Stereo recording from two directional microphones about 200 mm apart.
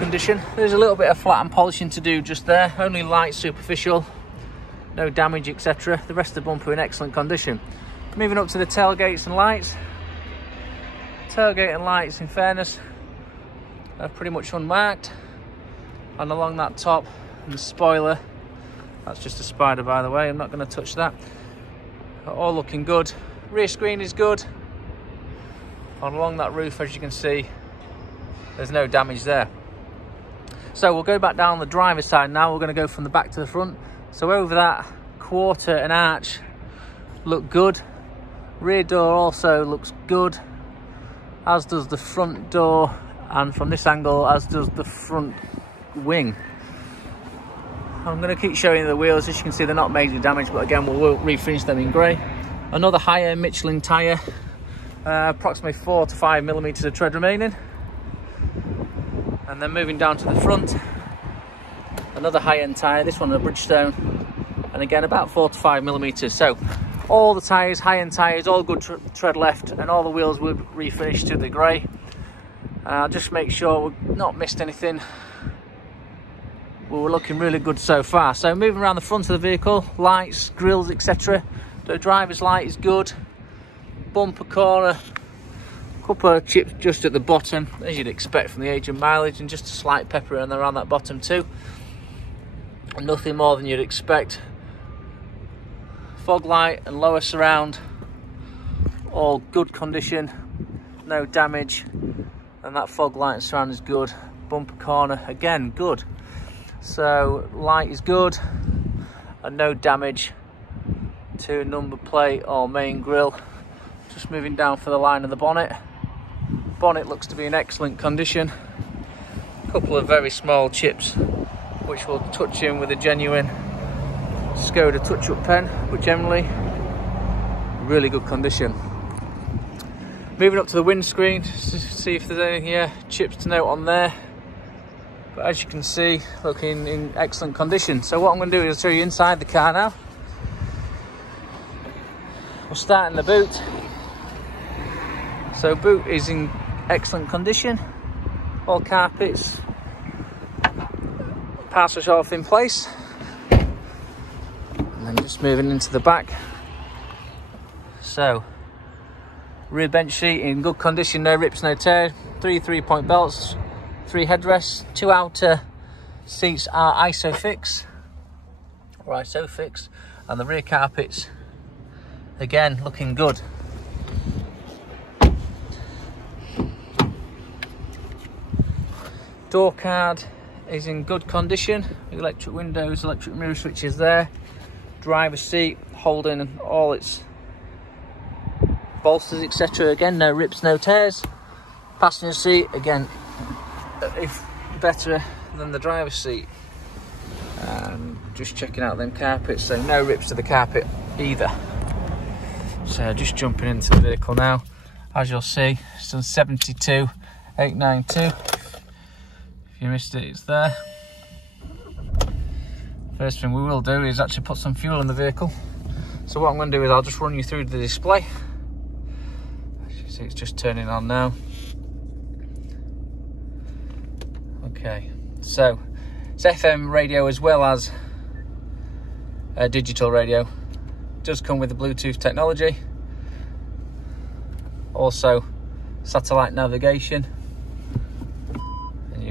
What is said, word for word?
condition. There's a little bit of flat and polishing to do just there, only light, superficial, no damage, et cetera. The rest of the bumper in excellent condition. Moving up to the tailgates and lights. Tailgate and lights, in fairness, are pretty much unmarked. And along that top, and the spoiler, that's just a spider, by the way, I'm not going to touch that. All looking good. Rear screen is good. And along that roof, as you can see, there's no damage there. So we'll go back down the driver's side now. We're going to go from the back to the front. So over that quarter and arch look good. Rear door also looks good, as does the front door, and from this angle, as does the front wing. I'm going to keep showing you the wheels. As you can see, they're not majorly damaged, but again, we'll refinish them in grey. Another higher Michelin tyre, uh, approximately four to five millimetres of tread remaining. And then moving down to the front, another high-end tyre, this one a Bridgestone, and again about four to five millimetres. So all the tyres, high-end tyres, all good tr tread left, and all the wheels will refinish to the grey. Uh, just make sure we've not missed anything. Well, we're looking really good so far. So moving around the front of the vehicle, lights, grills, et cetera. The driver's light is good. Bumper corner, couple of chips just at the bottom, as you'd expect from the age and mileage, and just a slight pepper and around that bottom too. And nothing more than you'd expect. Fog light and lower surround, all good condition, no damage, and that fog light and surround is good. Bumper corner, again, good. So light is good, and no damage to number plate or main grille. Just moving down for the line of the bonnet. Bonnet looks to be in excellent condition. A couple of very small chips, which we'll touch in with a genuine Skoda touch-up pen, but generally really good condition. Moving up to the windscreen, to see if there's any here, chips to note on there. But as you can see, looking in excellent condition. So what I'm going to do is show you inside the car now. We'll start in the boot. So boot is in excellent condition. All carpets, parcel shelf in place. And then just moving into the back. So rear bench seat in good condition, no rips, no tear. Three three-point belts, three headrests. Two outer seats are Isofix, or Isofix, and the rear carpets, again, looking good. Door card is in good condition. Electric windows, electric mirror switches there. Driver's seat holding all its bolsters, et cetera. Again, no rips, no tears. Passenger seat, again, if better than the driver's seat. Um, just checking out them carpets, so no rips to the carpet either. So just jumping into the vehicle now. As you'll see, it's done seventy-two eight ninety-two. If you missed it, it's there. First thing we will do is actually put some fuel in the vehicle. So what I'm going to do is I'll just run you through the display. As you can see, it's just turning on now. Okay, so it's F M radio as well as a digital radio. It does come with the Bluetooth technology. Also satellite navigation.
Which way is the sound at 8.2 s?
15° left (ahead or behind).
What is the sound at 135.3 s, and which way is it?
Speech, 10° left (ahead or behind).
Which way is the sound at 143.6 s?
25° left (ahead or behind).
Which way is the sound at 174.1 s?
25° left (ahead or behind).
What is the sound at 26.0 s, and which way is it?
A man's voice, 5° left (ahead or behind).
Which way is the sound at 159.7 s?
10° left (ahead or behind).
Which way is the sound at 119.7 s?
5° left (ahead or behind).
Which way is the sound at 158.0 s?
5° left (ahead or behind).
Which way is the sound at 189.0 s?
15° left (ahead or behind).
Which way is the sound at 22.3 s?
5° left (ahead or behind).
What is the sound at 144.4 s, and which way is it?
Vehicle, 50° left (ahead or behind).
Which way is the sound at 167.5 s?
15° left (ahead or behind).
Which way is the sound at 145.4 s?
10° left (ahead or behind).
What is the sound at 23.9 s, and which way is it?
A man's voice, centre (ahead or behind).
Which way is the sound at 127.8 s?
10° left (ahead or behind).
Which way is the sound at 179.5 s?
10° left (ahead or behind).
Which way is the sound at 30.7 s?
5° left (ahead or behind).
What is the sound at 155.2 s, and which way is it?
Speech, 20° left (ahead or behind).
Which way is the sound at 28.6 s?
5° left (ahead or behind).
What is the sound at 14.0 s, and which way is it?
Speech, 5° left (ahead or behind).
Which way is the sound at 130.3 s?
10° left (ahead or behind).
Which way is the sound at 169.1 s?
5° right (ahead or behind).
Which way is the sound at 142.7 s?
30° left (ahead or behind).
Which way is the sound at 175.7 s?
30° left (ahead or behind).